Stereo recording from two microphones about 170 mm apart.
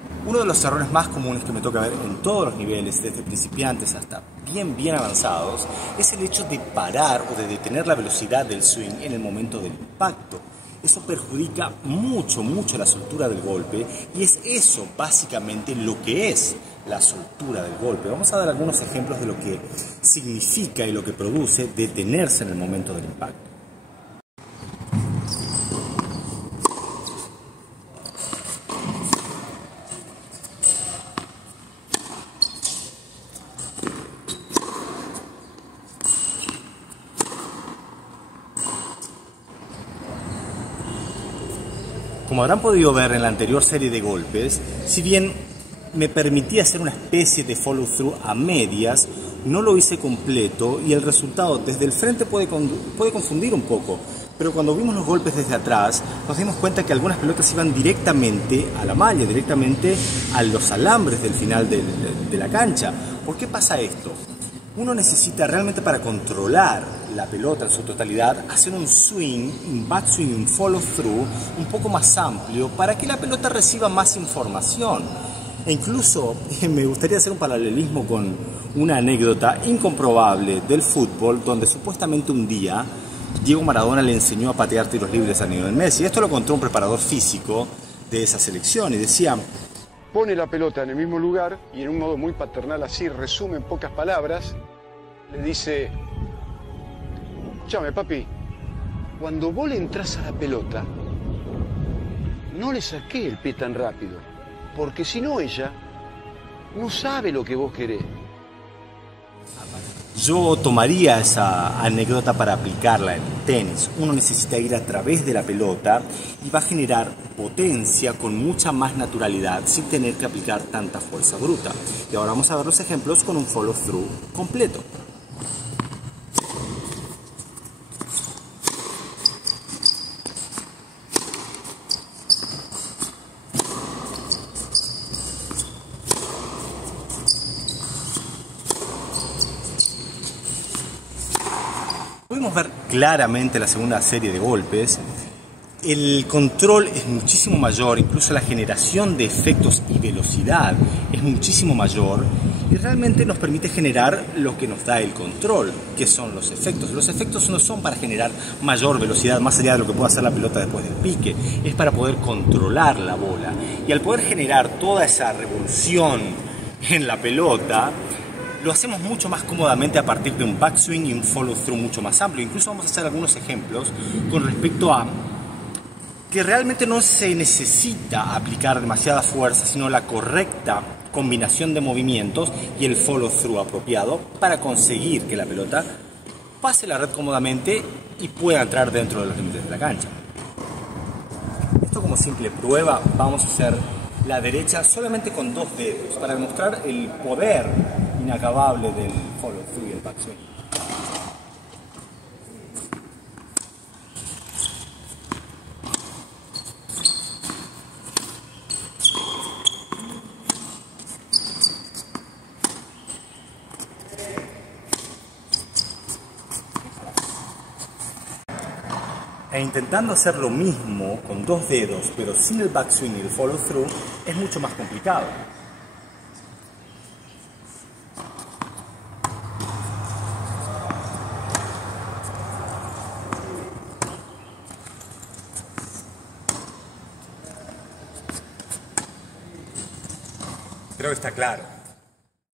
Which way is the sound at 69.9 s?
10° right (ahead or behind).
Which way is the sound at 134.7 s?
20° right (ahead or behind).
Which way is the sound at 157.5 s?
5° right (ahead or behind).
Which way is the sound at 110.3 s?
Centre (ahead or behind).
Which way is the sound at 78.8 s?
10° right (ahead or behind).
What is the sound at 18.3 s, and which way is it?
A man's voice, 15° right (ahead or behind).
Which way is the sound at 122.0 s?
15° right (ahead or behind).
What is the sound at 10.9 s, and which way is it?
A man's voice, 10° right (ahead or behind).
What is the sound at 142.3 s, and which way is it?
Speech, 15° right (ahead or behind).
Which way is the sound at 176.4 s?
Centre (ahead or behind).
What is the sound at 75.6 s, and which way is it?
Speech, 15° right (ahead or behind).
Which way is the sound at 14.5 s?
10° right (ahead or behind).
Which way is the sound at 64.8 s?
15° right (ahead or behind).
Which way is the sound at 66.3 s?
15° right (ahead or behind).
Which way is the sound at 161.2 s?
5° right (ahead or behind).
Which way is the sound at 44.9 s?
10° right (ahead or behind).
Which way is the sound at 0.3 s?
5° right (ahead or behind).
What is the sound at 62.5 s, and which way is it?
Speech, 5° right (ahead or behind).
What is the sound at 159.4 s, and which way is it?
Speech, 15° right (ahead or behind).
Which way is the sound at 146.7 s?
Centre (ahead or behind).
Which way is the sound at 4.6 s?
10° right (ahead or behind).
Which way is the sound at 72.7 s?
5° right (ahead or behind).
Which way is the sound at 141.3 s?
Centre (ahead or behind).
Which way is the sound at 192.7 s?
5° right (ahead or behind).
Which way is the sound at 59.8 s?
Centre (ahead or behind).